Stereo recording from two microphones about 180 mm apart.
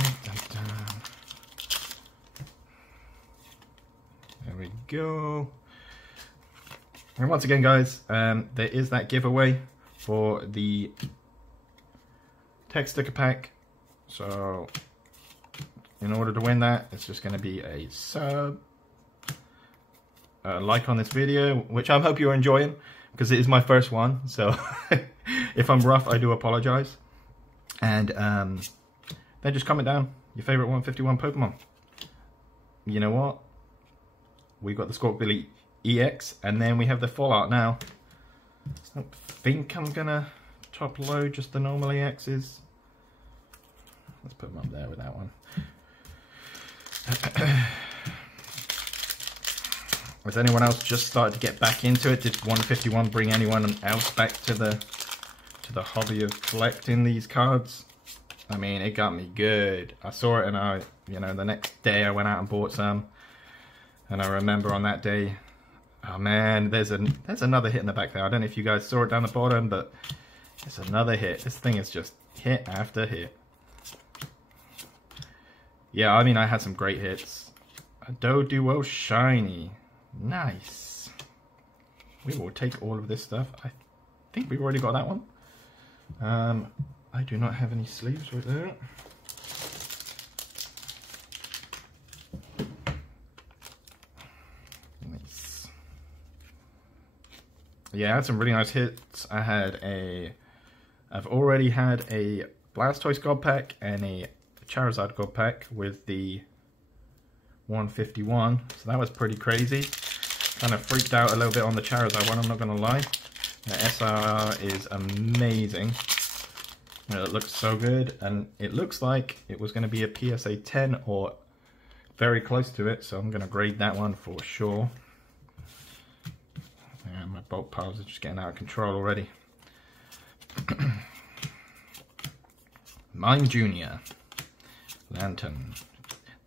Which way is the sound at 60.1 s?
5° left (ahead or behind).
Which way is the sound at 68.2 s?
10° right (ahead or behind).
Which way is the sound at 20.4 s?
5° right (ahead or behind).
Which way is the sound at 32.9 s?
10° right (ahead or behind).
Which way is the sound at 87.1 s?
Centre (ahead or behind).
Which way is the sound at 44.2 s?
15° right (ahead or behind).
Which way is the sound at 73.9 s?
Centre (ahead or behind).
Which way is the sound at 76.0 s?
5° right (ahead or behind).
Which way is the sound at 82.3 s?
5° right (ahead or behind).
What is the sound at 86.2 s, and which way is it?
Speech, 20° right (ahead or behind).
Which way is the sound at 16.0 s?
10° right (ahead or behind).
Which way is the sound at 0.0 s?
5° right (ahead or behind).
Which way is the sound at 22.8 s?
10° right (ahead or behind).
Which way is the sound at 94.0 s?
5° right (ahead or behind).